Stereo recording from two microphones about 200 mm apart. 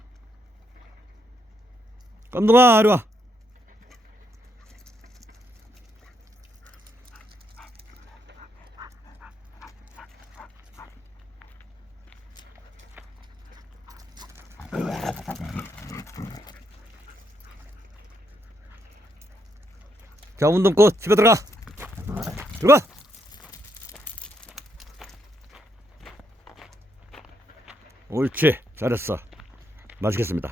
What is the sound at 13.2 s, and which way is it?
Clip-clop, 20° right (ahead or behind).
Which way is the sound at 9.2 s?
10° right (ahead or behind).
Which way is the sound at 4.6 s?
5° left (ahead or behind).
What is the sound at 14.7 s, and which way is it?
Dog, centre (ahead or behind).